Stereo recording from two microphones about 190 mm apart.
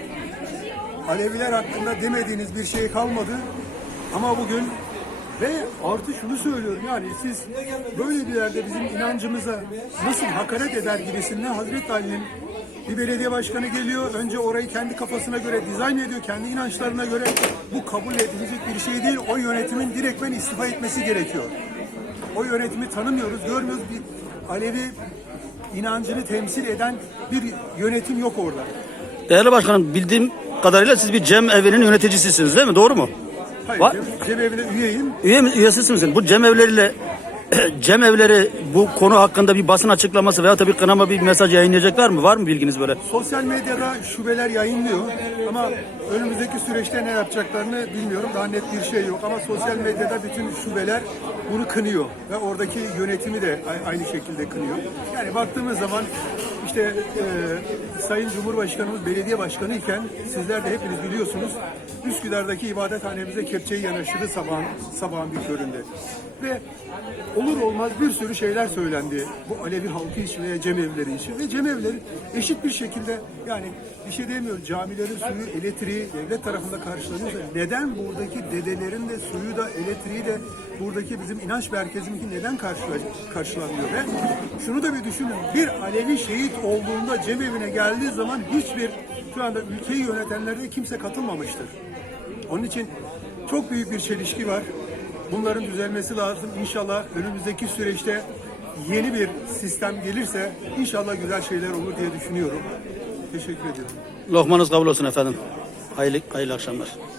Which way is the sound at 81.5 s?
15° left (ahead or behind).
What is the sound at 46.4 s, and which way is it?
Speech, 10° left (ahead or behind).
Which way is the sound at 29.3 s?
5° left (ahead or behind).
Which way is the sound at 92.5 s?
10° left (ahead or behind).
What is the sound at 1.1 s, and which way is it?
Speech, 15° left (ahead or behind).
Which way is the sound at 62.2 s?
10° left (ahead or behind).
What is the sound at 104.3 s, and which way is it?
Speech, 5° left (ahead or behind).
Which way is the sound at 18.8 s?
15° left (ahead or behind).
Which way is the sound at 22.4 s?
15° left (ahead or behind).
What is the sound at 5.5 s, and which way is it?
Speech, 10° left (ahead or behind).